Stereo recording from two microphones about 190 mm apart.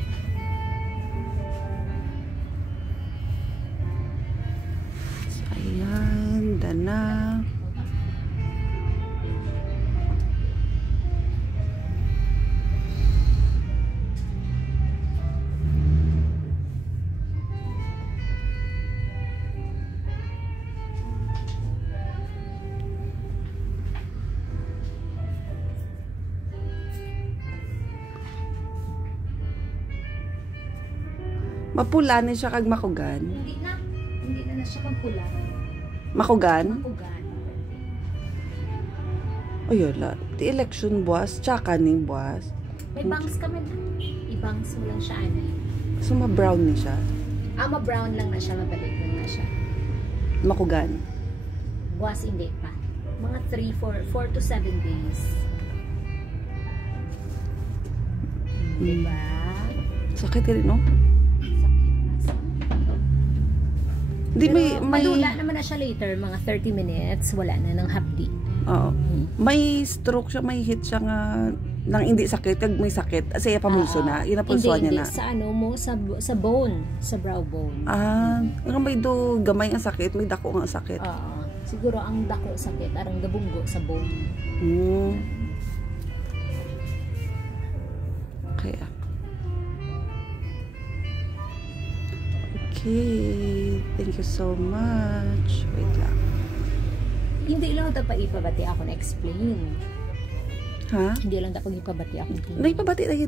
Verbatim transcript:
So, ayan, dana. Mapula na siya kag makugan? Hindi na. Hindi na na siya magpula. Makugan? Makugan. O yun la. Di election buwas, tsaka ning buwas. May bangs kami na. I-bangs mo lang siya, ano. So, ma-brown ni siya? Ah, ma-brown lang na siya. Mabalik lang na siya. Makugan? Buwas, hindi pa. Mga three, four to seven days. Hmm. Diba? Sakit ka rin, no? Di may, may... Madula naman na siya later, mga thirty minutes, wala na ng hapdi. Oo. Hmm. May stroke siya, may hit siya nga, nang hindi sakit, kag may sakit, kasi pamulso uh, na, inapulsuan niya na. Hindi, sa ano mo, sa, sa bone, sa brow bone. Ah, nga may do, gamay ang sakit, may dako ang sakit. Oo. Uh, siguro ang dako sakit, arang gabunggo sa bone. Hmm. Kaya. Okay, thank you so much. Wait lang. Hindi lang ito pa ipabati ako na explain. Ha? Hindi lang ito pag ipabati ako. Na ipabati na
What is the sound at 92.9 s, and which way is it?
Music, centre (ahead or behind).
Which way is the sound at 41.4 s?
5° right (ahead or behind).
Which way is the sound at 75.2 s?
30° left (ahead or behind).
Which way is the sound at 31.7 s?
5° right (ahead or behind).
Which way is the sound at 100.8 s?
10° left (ahead or behind).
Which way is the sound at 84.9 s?
15° left (ahead or behind).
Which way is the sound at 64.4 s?
5° left (ahead or behind).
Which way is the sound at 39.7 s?
5° right (ahead or behind).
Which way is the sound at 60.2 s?
5° left (ahead or behind).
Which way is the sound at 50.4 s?
10° left (ahead or behind).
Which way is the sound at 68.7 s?
5° left (ahead or behind).